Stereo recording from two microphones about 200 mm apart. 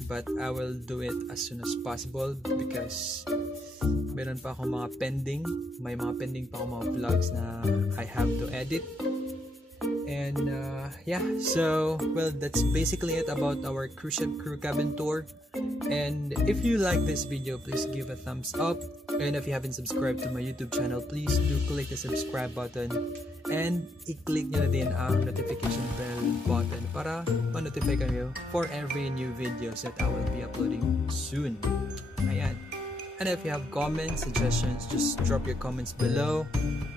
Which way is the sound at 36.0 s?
5° right (ahead or behind).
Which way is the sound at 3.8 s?
5° right (ahead or behind).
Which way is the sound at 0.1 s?
Centre (ahead or behind).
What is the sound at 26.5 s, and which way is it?
Speech, 5° right (ahead or behind).